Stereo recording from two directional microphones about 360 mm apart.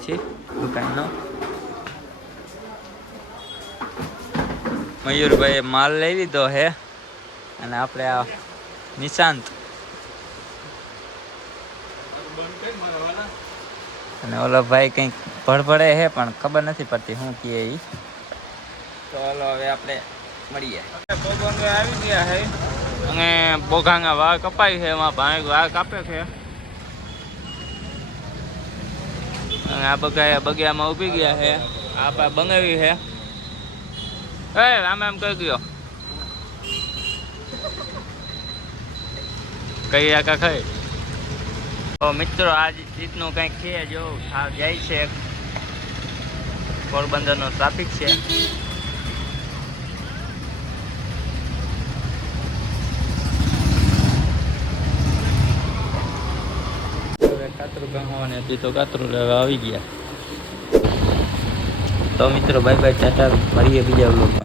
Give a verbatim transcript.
છે દુકાનનો. મયુરભાઈ માલ લઈ લીધો હે અને આપણે આ નિશાંત અને ઓલો ભાઈ કંઈક ભડભડે હે પણ ખબર નથી પડતી શું કહે એ. તો ઓલો હવે આપણે મળીએ. બોગંગ આવી ગયા હે અને બોઘાંગા વાળ કપાય છે, એમાં ભાઈ વાળ કાપે છે અને આ બગા બગિયામાં ઊભી ગયા છે. આ બંગાવી છે એ આમ એમ કહી ગયો કઈ આકા ખાઈ. તો મિત્રો આ રીતનું કંઈક છે જો જાય છે. પોરબંદરનો ટ્રાફિક છે. કાતરું ગમવાની હતી તો કાતરું લેવા આવી ગયા. તો મિત્રો બાય બાય, ટાટા, મળીએ બીજા વ્લોગમાં.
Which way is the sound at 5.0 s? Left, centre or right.
Centre.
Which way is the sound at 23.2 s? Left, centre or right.
Centre.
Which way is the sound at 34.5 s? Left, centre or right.
Centre.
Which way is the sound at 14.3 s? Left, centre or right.
Centre.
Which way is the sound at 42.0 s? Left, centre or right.
Centre.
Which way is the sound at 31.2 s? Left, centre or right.
Centre.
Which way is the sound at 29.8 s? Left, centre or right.
Centre.